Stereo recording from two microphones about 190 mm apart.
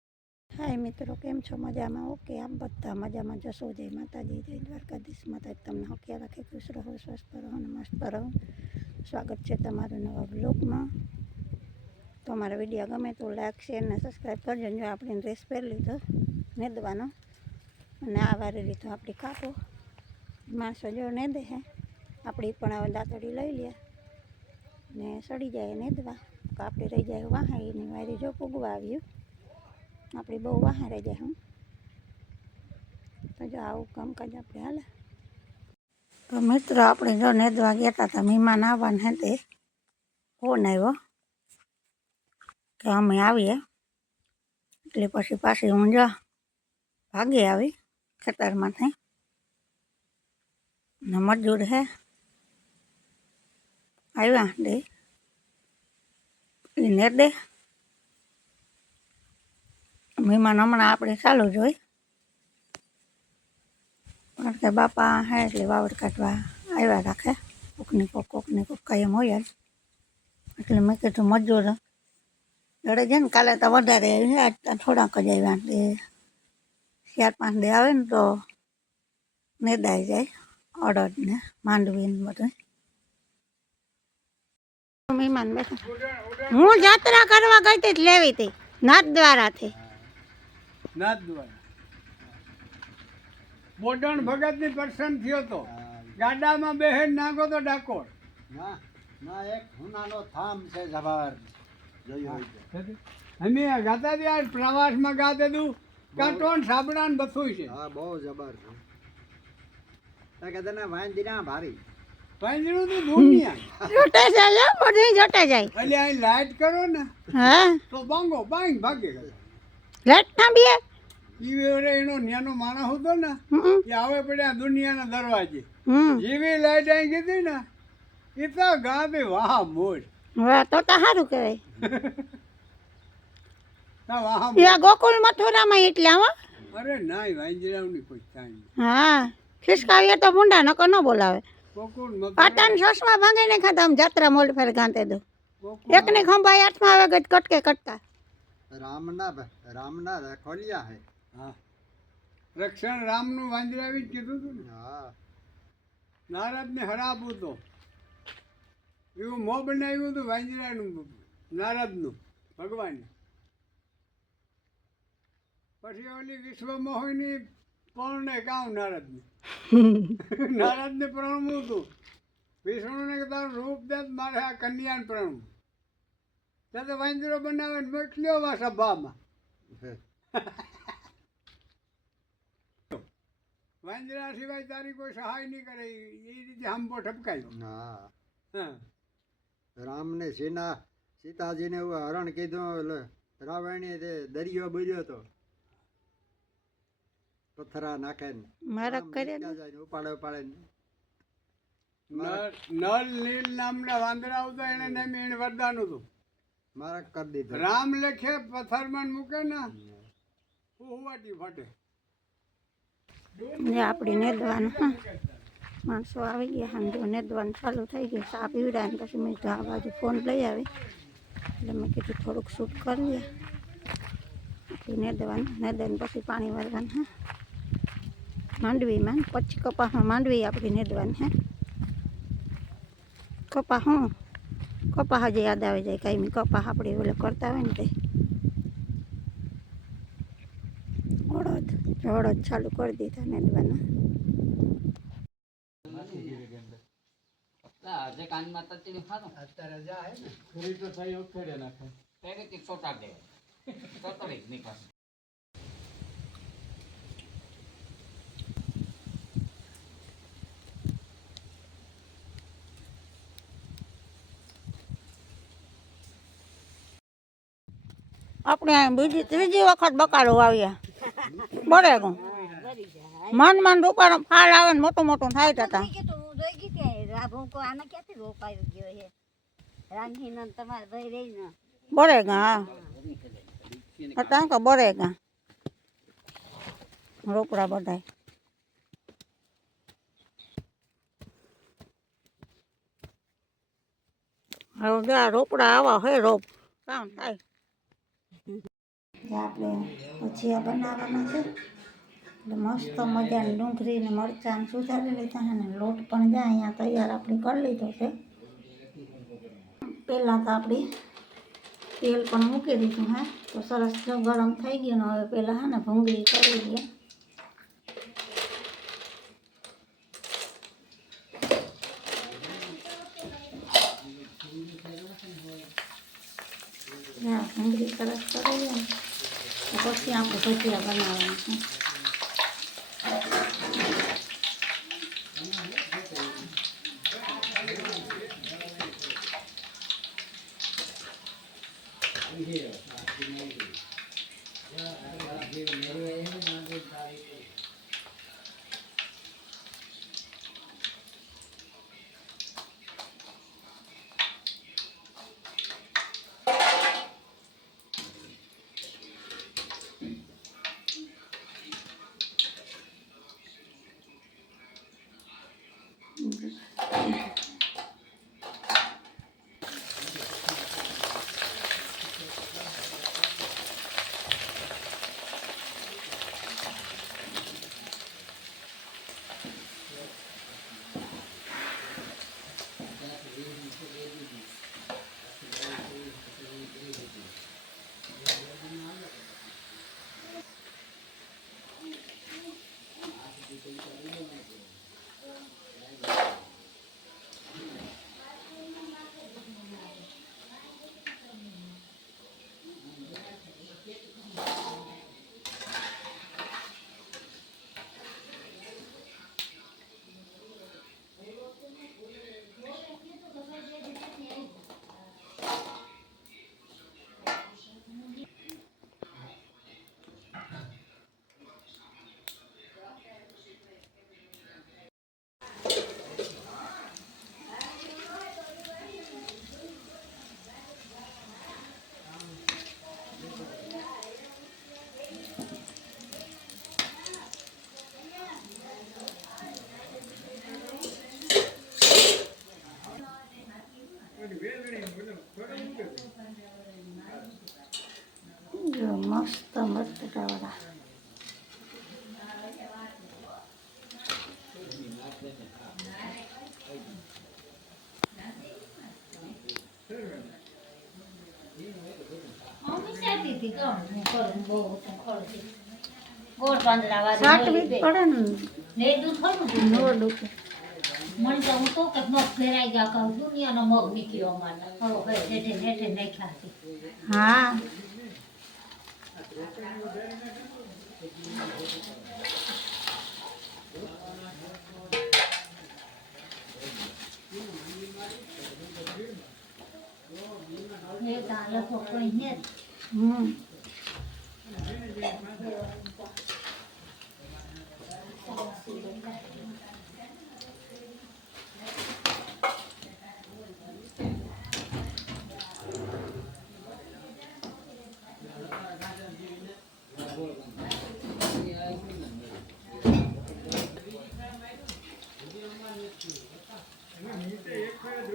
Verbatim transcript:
હાય મિત્રો, કેમ છો? મજામાં? ઓકે, આમ બધા મજામાં જશો. જય માતાજી, જય દ્વારકાધીશ. માતા તમને હક્યા રાખે, ખુશ રહો, સ્વસ્થ રહો અને મસ્ત રહો. સ્વાગત છે તમારું નવા બ્લોગમાં. તો અમારા વિડીયો ગમે તો લાઈક, શેર ને સબસ્ક્રાઈબ કરજો. જો આપણે ડ્રેસ પહેરી લીધો નેદવાનો અને આ વારી લીધો આપણી કાપો. માણસો જો નેદે હે, આપણી પણ હવે દાંતડી લઈ લે ને સડી જાય નેદવા. કાપડી રહી જાય વાહ, એની વારી જો પૂગવા આવ્યું. આપણી બહુ વાહ રહી જાય. હું તો જો આવું કામકાજ આપણે હાલે. તો મિત્રો આપણે જો નેદવા ગયા હતા તો મહેમાન આવવાના હે તે ફોન આવ્યો કે અમે આવીએ, એટલે પછી પાછી હું જા ભાગી આવી ખેતરમાંથી. ને મજૂર હે આવ્યા દે એ ને દે મહેમાન હમણાં આપણે ચાલુ જ હોય, કારણ કે બાપા હે એટલે વાવડ કાઢવા આવ્યા રાખે. કોકની કોક કોકની કોક કાયમ હોય જ, એટલે મેં કીધું મજૂર લડે છે ને. કાલે તો વધારે આવી, આજ તો થોડાક જ આવ્યા, એટલે ચાર પાંચ દે આવે ને તો નેદાઈ જાય અડદ ને માંડવી ને બધું. મહેમાન બેઠા, હું જાત્રા કરવા ગઈ હતી લેવી હતી નાથ દ્વારાથી. નાથ દ્વારા બોડણ ભગત ની પર્સન થયો તો ગાડામાં બેહેડ નાખો તો ડાકોર ના ના એક હુનાનો થામ છે જબર જોયું હોય છે. અમે ગાતા ત્યાં પ્રવાસમાં ગાતે દઉં કાટોન સાબડાન બધું છે. હા બહુ જબર છે. કે તને વાંદીના ભારી વાંદીનું તો દુનિયા જોટે જાય, બધું જોટે જાય. એટલે અહીં લાઈટ કરો ને હા તો બાંગો બાંગ ભાગે ગયો. લાઈટ ના બે ઈ વેરે એનો ન્યાનો માણસ હતો ને એ આવે પડ્યા દુનિયાના દરવાજે. જેવી લાઈટ અહીં કીધી ને એ તો ગાબે વાહ મોજ. વાહ, તો તો સારું કહેવાય. વાહ એ ગોકુળ મથુરામાં એટલા હો. અરે નાય વાંજરાવની કોઈ થાય. હા ખિસકાવીએ તો ભૂંડા નકો ન બોલાવે. ગોકુળ પાટણ સસમાં ભાંગે ને ખાતા આમ જાત્રા મોલ ફેર ગાંતે દો. એકને ખંભાઈ હાથમાં આવે ગટ કટકે કટકા. રામના રામના રખોલિયા હે. હા રક્ષણ રામનું વાંજરાવી જ કીધું હતું ને. હા નારદને હરાવું તો એવું મોં બનાવ્યું હતું વાંજરાનું નારદનું ભગવાને. પછી ઓલી વિશ્વમોહિની પરણે કામ નારદને નારદને પ્રણવું હતું. વિષ્ણુને તારું રૂપ દે મારે આ કન્યાને પ્રણવું. ત્યાં તો વાંદરો બનાવે ને મોકલ્યો વા સભામાં. વાંદરા સિવાય તારી કોઈ સહાય નહીં કરે એ રીતે આંબો ઠપકાયો. હા રામને સીના સીતાજીને એવું હરણ કીધું એટલે રાવણે તે દરિયો બુર્યો તો પથરા નાખે ને મારા કરે ઉપાડે ઉપાડે નલ નીલ નામના વાંદરા આવતા એને નામે એને વરદાન હતું મારા કરી દીધું. રામ લેખે પથ્થરમાં મૂકે ને હુવાટી ફાટે. આપણી નેદવાનું માણસો આવી ગયા હા, જો નેદવાનું ચાલુ થઈ ગયું. ચા પીવડાય ને પછી મેં આ બાજુ ફોન લઈ આવી એટલે મેં કીધું થોડુંક શૂટ કરી લઈએ. આપણી નેદવાનું નેદાઈને પછી પાણી વાળવાનું. હા માંડવીમાં પછી કપાસમાં માંડવી આપણી નેદવાની. હે કપાસ હું કપાસ હજી યાદ આવી જાય કાંઈ કપાસ આપણે ઓલે કરતા હોય ને તે અડદ અડદ ચાલુ કરી દીધા નેદવાના. આપણે બીજી ત્રીજી વખત બકાલો વાવ્યા બરે ગયું માન માન રૂપાનો ફાલ આવે ને મોટું મોટું થાય હતા બરેગા હા હતા બરેગા રોકડા બધા હવે રોપડા આવા હોય રોપ કામ થાય આપણે ભજીયા બનાવવાના છે એટલે મસ્ત મજાની ડુંગળી ને મરચાં સુધારી લીધા અને લોટ પણ જાય અહીંયા તૈયાર આપણે કરી લીધો છે પહેલાં તો આપણી તેલ પણ મૂકી દીધું હા તો સરસ જો ગરમ થઈ ગયું ને હવે પહેલાં હા ને ભૂંગળી કરી દઈએ હા ભૂંગળી સરસ કરી દઈએ ને પછી આપણે ભજીયા બનાવવાનું છે મસ્ત મરચાવાળા મને તો હું તો કે મગ ફેરાઈ ગયા કહું દુનિયાનો મગ નીકળ્યો અમારે ખરો ભાઈ હેઠે હેઠે નાખ્યા હતી હા એ તાલે કોઈ ને હમ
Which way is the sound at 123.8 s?
15° left (ahead or behind).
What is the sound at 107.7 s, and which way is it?
Speech, 20° right (ahead or behind).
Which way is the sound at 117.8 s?
15° left (ahead or behind).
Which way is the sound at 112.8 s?
5° left (ahead or behind).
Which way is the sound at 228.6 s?
5° left (ahead or behind).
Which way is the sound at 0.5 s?
Centre (ahead or behind).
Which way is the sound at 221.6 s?
Centre (ahead or behind).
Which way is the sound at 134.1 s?
15° left (ahead or behind).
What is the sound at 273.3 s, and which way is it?
Speech, 10° right (ahead or behind).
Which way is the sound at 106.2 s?
20° left (ahead or behind).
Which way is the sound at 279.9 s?
5° right (ahead or behind).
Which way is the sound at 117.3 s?
5° left (ahead or behind).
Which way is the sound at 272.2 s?
40° right (ahead or behind).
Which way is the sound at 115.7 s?
15° left (ahead or behind).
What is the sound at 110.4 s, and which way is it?
A man's voice, 15° right (ahead or behind).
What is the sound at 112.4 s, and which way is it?
Speech, 25° left (ahead or behind).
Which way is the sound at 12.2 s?
Centre (ahead or behind).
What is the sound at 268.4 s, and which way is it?
Speech, 10° right (ahead or behind).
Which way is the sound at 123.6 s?
5° left (ahead or behind).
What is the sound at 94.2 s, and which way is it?
A woman's voice, 5° right (ahead or behind).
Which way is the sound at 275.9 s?
25° right (ahead or behind).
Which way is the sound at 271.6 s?
5° right (ahead or behind).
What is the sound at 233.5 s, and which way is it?
Speech, centre (ahead or behind).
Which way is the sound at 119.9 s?
5° left (ahead or behind).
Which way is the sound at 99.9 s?
20° left (ahead or behind).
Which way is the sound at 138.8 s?
5° left (ahead or behind).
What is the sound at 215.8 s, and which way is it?
Speech, 10° right (ahead or behind).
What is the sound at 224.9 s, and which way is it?
Speech, 5° left (ahead or behind).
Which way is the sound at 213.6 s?
5° right (ahead or behind).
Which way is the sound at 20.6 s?
Centre (ahead or behind).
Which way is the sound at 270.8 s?
40° right (ahead or behind).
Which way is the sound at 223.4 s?
15° right (ahead or behind).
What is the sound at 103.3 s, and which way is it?
Speech, 15° left (ahead or behind).